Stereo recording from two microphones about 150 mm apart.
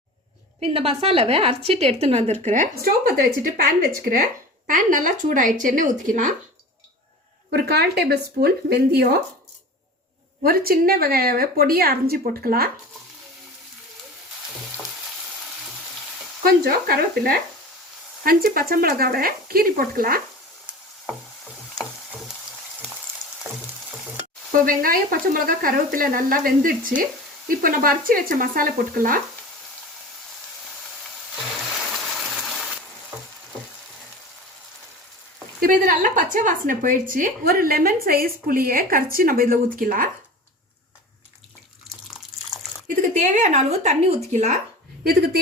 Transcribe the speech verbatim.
இப்போ இந்த மசாலாவை அரைச்சிட்டு எடுத்துன்னு வந்திருக்கிறேன். ஸ்டவ் பற்ற வச்சுட்டு பேன் வச்சுக்கிறேன். பேன் நல்லா சூடாயிடுச்சு. எண்ணெய் ஊற்றிக்கலாம். ஒரு கால் டேபிள் ஸ்பூன் வெந்தயம், ஒரு சின்ன வெங்காயவை பொடியை அரைஞ்சி போட்டுக்கலாம். கொஞ்சம் கருவேப்பிலை, அஞ்சு பச்சை மிளகாவை கீரி போட்டுக்கலாம். இப்போ வெங்காயம், பச்சை மிளகா, கருவேப்பிலை நல்லா வெந்துடுச்சு. இப்போ நம்ம அரைச்சி வச்ச மசாலா போட்டுக்கலாம். இப்போ இது நல்லா பச்சை வாசனை போயிடுச்சு. ஒரு லெமன் சைஸ் புளியை கரைச்சி நம்ம இதில் ஊற்றிக்கலாம். இதுக்கு தேவையான அளவு தண்ணி ஊற்றிக்கலாம். இதுக்கு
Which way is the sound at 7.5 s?
90° right.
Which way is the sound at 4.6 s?
65° right (ahead or behind).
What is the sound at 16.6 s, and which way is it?
Speech, 80° right.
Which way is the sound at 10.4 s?
85° right.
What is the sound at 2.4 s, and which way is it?
Speech, 60° right (ahead or behind).